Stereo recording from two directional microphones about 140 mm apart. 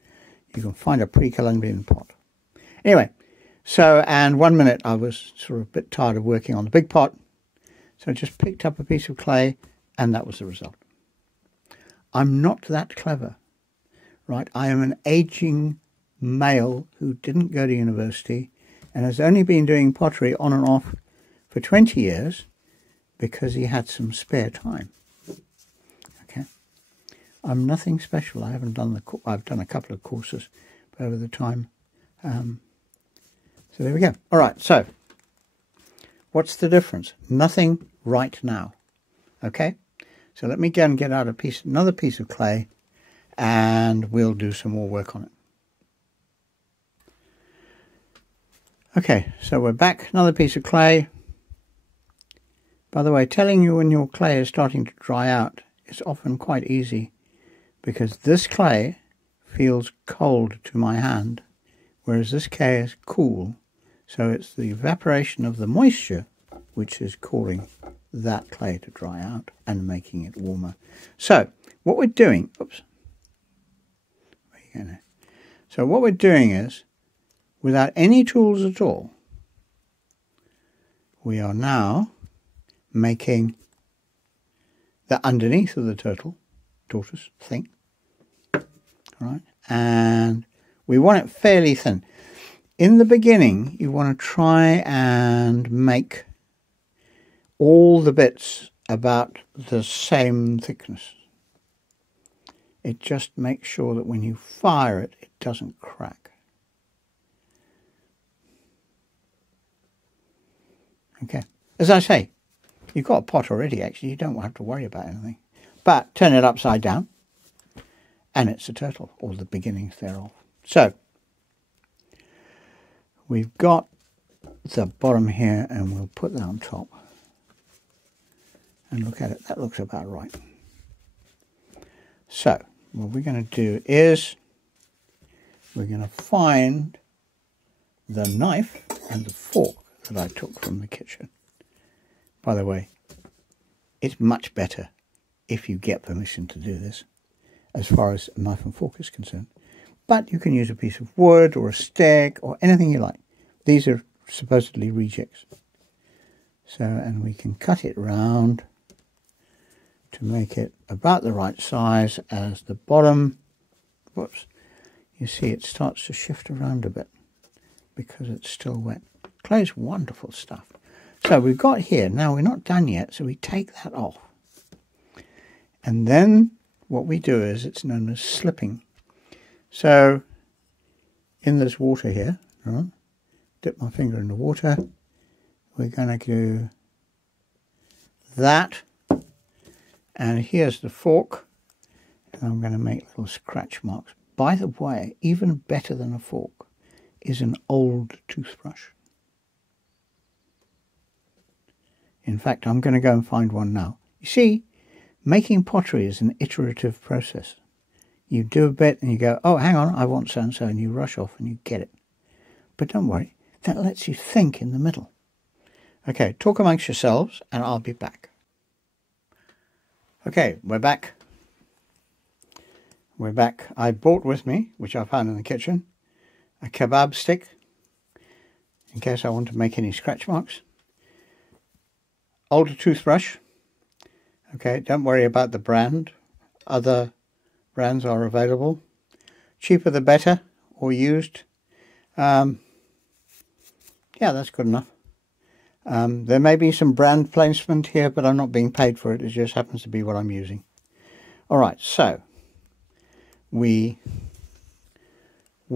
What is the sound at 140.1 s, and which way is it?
Speech, 10° left (ahead or behind).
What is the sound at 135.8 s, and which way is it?
Chopping, 35° right (ahead or behind).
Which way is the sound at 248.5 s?
5° left (ahead or behind).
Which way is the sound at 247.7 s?
5° right (ahead or behind).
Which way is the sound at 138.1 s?
55° right (ahead or behind).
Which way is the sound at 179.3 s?
5° left (ahead or behind).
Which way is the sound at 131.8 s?
Centre (ahead or behind).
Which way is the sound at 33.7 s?
15° left (ahead or behind).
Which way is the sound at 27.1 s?
10° left (ahead or behind).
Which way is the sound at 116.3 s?
10° left (ahead or behind).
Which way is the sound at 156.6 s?
35° right (ahead or behind).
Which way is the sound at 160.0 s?
20° left (ahead or behind).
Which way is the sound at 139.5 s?
45° right (ahead or behind).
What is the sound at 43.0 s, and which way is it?
Speech, 5° right (ahead or behind).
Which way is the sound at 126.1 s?
15° left (ahead or behind).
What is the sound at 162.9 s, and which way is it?
Speech, 10° left (ahead or behind).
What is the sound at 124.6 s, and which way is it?
Speech, 5° right (ahead or behind).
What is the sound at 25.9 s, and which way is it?
Whispering, 15° left (ahead or behind).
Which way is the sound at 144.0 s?
Centre (ahead or behind).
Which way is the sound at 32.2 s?
10° left (ahead or behind).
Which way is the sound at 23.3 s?
15° left (ahead or behind).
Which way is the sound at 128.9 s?
20° right (ahead or behind).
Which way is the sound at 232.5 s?
5° left (ahead or behind).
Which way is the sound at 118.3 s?
5° left (ahead or behind).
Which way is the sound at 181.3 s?
25° left (ahead or behind).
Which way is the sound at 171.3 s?
15° left (ahead or behind).